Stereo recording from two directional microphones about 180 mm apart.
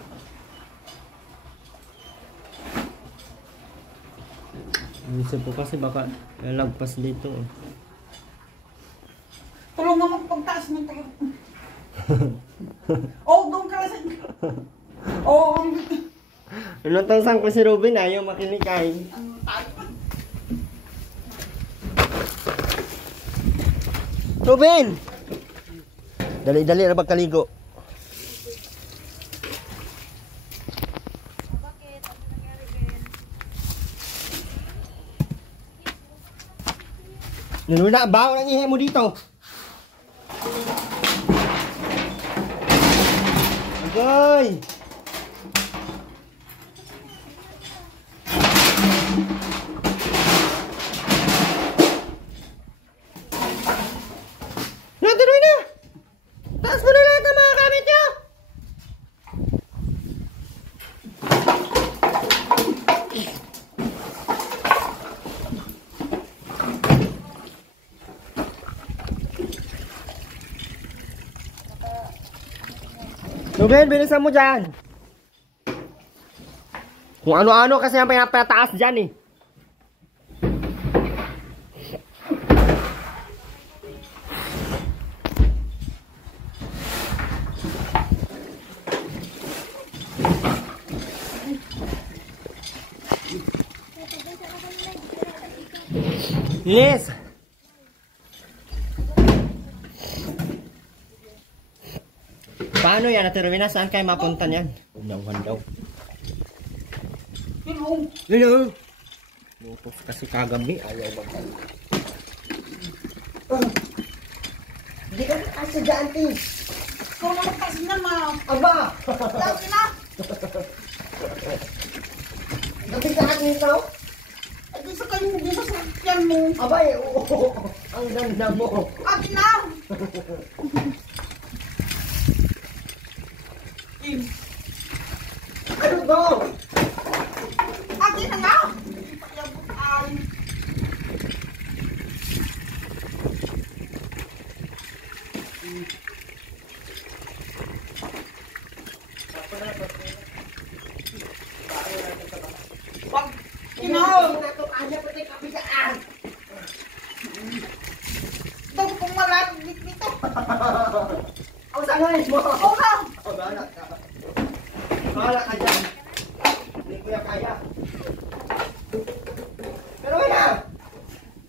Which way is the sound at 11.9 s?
35° right (ahead or behind).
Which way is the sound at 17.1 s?
35° right (ahead or behind).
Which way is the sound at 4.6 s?
20° right (ahead or behind).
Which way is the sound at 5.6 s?
60° right (ahead or behind).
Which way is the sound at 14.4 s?
30° right (ahead or behind).